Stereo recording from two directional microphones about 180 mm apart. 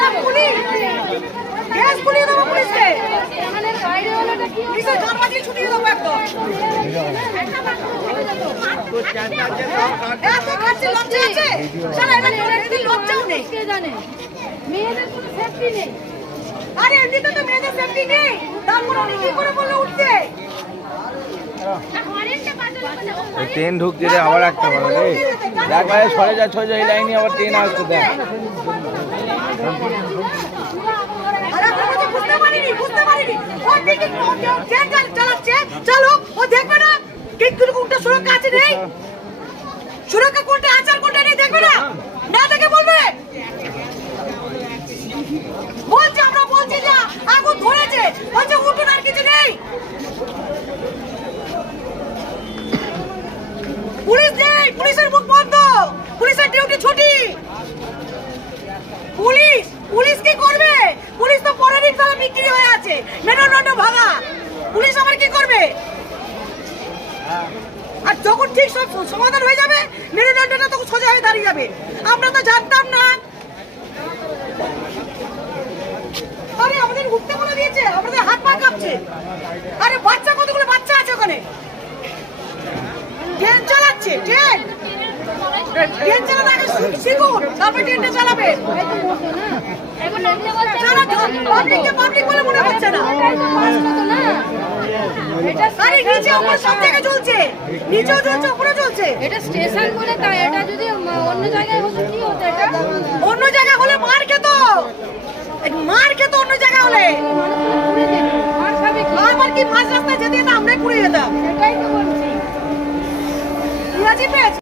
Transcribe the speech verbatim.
মেয়েদের কোনো সেফটি নেই। আরে এমনিতে তো মেয়েদের সেফটি নেই, তারপর উনি কি করে বললো উঠতে? ট্রেন ঢুকছে রে, আবার একটা বড় রে, দেখ ভাই সরে যা সরে যা, এই লাইনে আবার ট্রেন আসছে দেখ। আরে আমরা তো বুঝতে পারিনি বুঝতে পারিনি ও দিকে ট্রেন চালাচ্ছে, চলো ও দেখবে না কিন্তু কোনটা সুরক্ষা আছে নেই, সুরক্ষা কোনটা আছে আর কোনটা নেই দেখবে না, না দেখে বলবে। বলছি আমরা বলছি যে আগুন ধরেছে, বলছে উঠুন আর কিছু নেই। পুলিশ নেই, পুলিশের মুখ বন্ধ, পুলিশের ডিউটি ছুটি। পুলিশ পুলিশ কি করবে? পুলিশ তো পরের দিন তারা বিক্রি হয়ে আছে, মেরুদণ্ড ভাঙা। পুলিশ আবার কি করবে? আর যখন ঠিক সব সমাধান হয়ে যাবে মেরুদণ্ডটা তখন সোজা হয়ে দাঁড়িয়ে যাবে। আমরা তো জানতাম না। আরে আমাদের উঠতে বলে দিয়েছে, আমাদের হাত পা কাঁপছে। আরে বাচ্চা কতগুলো বাচ্চা আছে ওখানে, ট্রেন চালাচ্ছে, ট্রেন ট্রেন চালাতে আগে শিখুন, তারপরে ট্রেনটা চালাবে। পাবলিককে পাবলিক বলে মনে হচ্ছে না। আরে নিচে উপর সব জায়গায় চলছে, নিচেও চলছে উপরে চলছে। এটা স্টেশন বলে তাই, এটা যদি অন্য জায়গায় হতো কি হতো? এটা অন্য জায়গায় হলে মার খেত, মার খেত অন্য জায়গায় হলে। আমার কি মাঝ রাস্তায় যেতে আমরা পুড়ে যেতাম। এটাই তো বলছি।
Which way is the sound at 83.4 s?
20° right (ahead or behind).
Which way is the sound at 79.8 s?
10° right (ahead or behind).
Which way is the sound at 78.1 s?
10° left (ahead or behind).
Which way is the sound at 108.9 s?
5° left (ahead or behind).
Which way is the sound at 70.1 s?
15° left (ahead or behind).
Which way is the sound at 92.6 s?
10° left (ahead or behind).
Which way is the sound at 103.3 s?
5° left (ahead or behind).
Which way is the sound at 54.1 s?
20° left (ahead or behind).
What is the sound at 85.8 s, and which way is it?
Speech, 15° right (ahead or behind).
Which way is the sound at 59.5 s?
10° left (ahead or behind).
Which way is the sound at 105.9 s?
10° left (ahead or behind).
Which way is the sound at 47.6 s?
15° left (ahead or behind).